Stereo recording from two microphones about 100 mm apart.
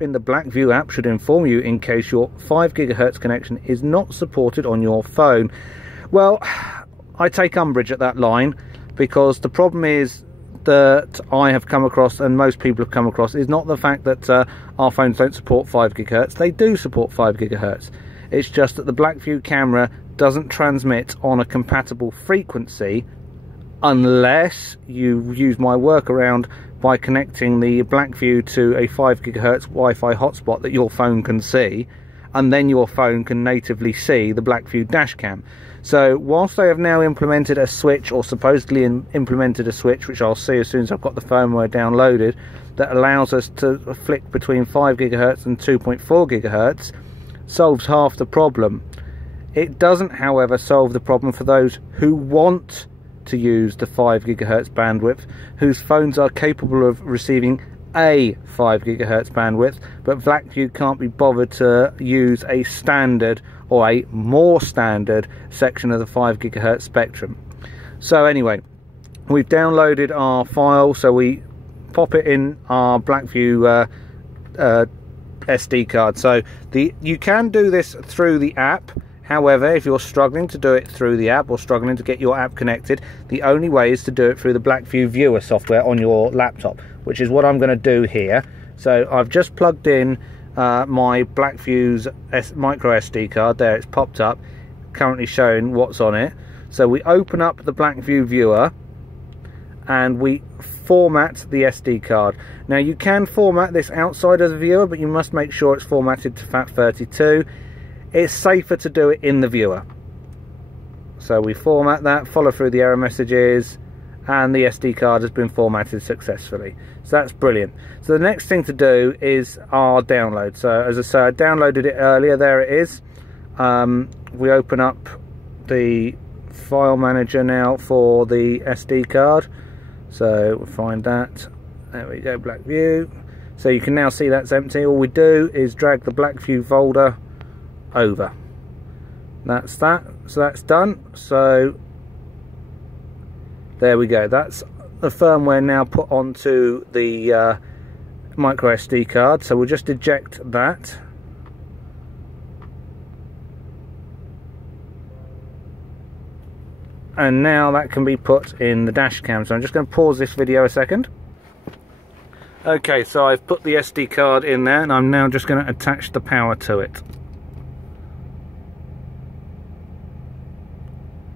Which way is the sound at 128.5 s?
25° right (ahead or behind).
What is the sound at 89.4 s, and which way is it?
Speech, 20° right (ahead or behind).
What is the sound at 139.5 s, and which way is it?
Speech, 20° right (ahead or behind).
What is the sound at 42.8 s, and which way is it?
Speech, 15° right (ahead or behind).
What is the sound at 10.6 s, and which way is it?
Speech, 20° right (ahead or behind).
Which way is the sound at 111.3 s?
15° right (ahead or behind).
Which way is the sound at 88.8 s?
Centre (ahead or behind).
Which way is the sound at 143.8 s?
25° right (ahead or behind).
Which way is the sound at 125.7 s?
5° left (ahead or behind).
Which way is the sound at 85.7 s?
10° left (ahead or behind).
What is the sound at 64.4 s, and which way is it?
Speech, 20° right (ahead or behind).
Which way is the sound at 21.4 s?
15° right (ahead or behind).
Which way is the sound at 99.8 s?
20° right (ahead or behind).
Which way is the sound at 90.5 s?
5° right (ahead or behind).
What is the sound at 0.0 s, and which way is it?
Speech, 10° right (ahead or behind).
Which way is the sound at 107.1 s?
15° right (ahead or behind).